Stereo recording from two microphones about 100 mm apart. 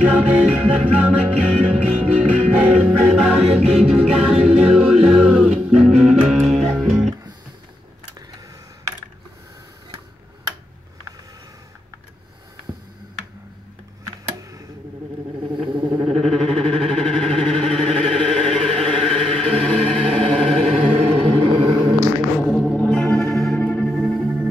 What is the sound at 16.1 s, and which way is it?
Music, 5° left (ahead or behind).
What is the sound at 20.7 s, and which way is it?
Music, 75° right (ahead or behind).